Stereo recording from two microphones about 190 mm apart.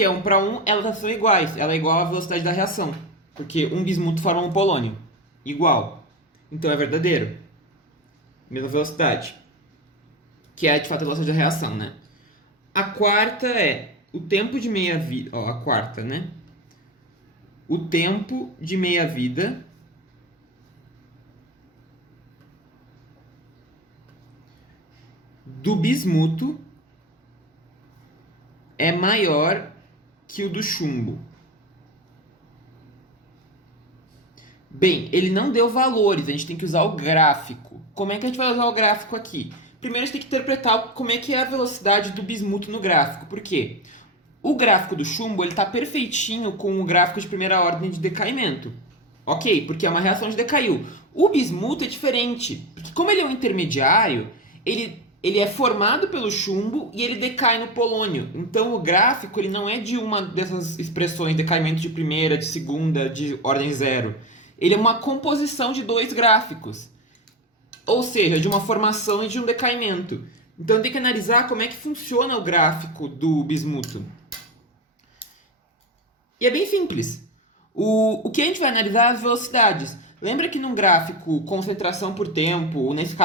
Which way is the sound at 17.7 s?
45° left (ahead or behind).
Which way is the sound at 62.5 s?
40° left (ahead or behind).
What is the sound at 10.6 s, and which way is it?
Speech, 45° left (ahead or behind).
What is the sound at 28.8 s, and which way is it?
Speech, 45° left (ahead or behind).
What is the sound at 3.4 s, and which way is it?
A man's voice, 35° left (ahead or behind).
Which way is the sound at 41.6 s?
40° left (ahead or behind).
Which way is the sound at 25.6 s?
50° left (ahead or behind).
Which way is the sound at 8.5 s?
45° left (ahead or behind).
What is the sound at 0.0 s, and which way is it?
Speech, 45° left (ahead or behind).